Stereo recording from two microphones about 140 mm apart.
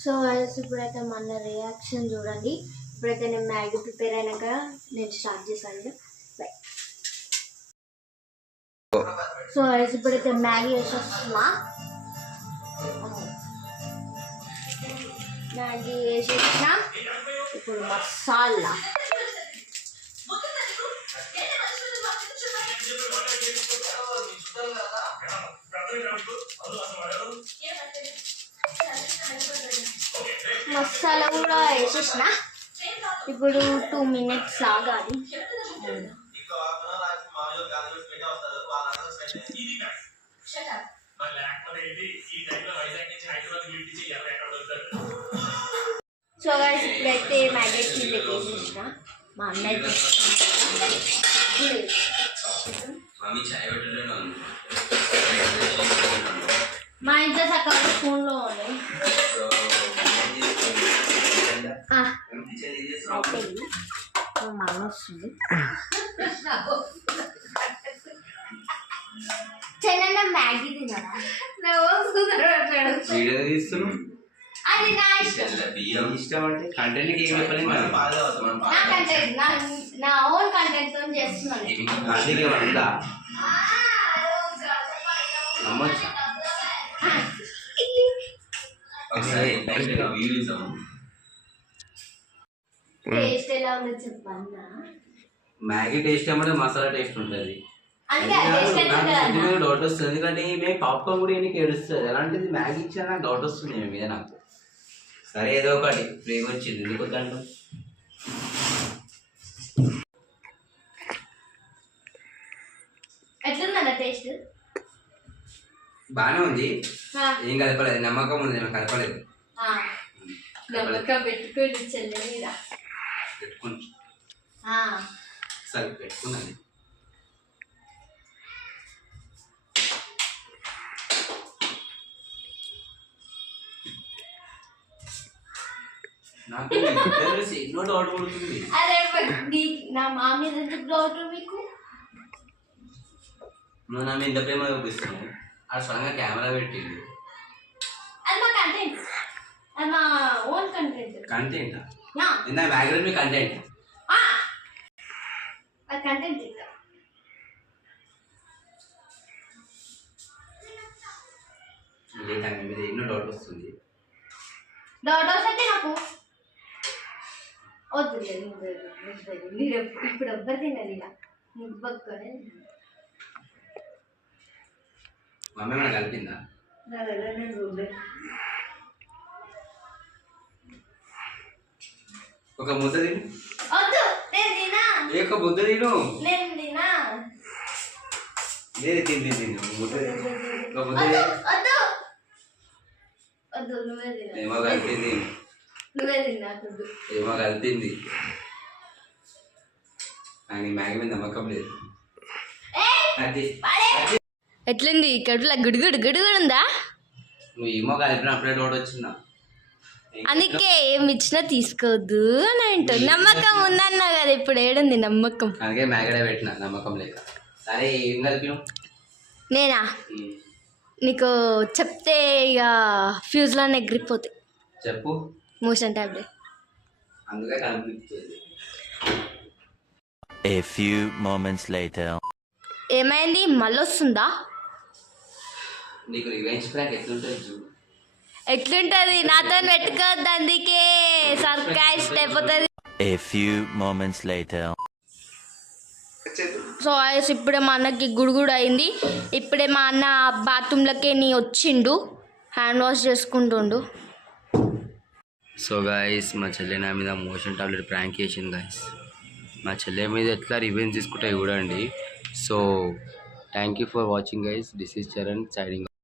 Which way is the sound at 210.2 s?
20° right (ahead or behind).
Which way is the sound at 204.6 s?
20° right (ahead or behind).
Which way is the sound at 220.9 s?
20° right (ahead or behind).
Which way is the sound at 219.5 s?
20° right (ahead or behind).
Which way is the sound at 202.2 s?
5° left (ahead or behind).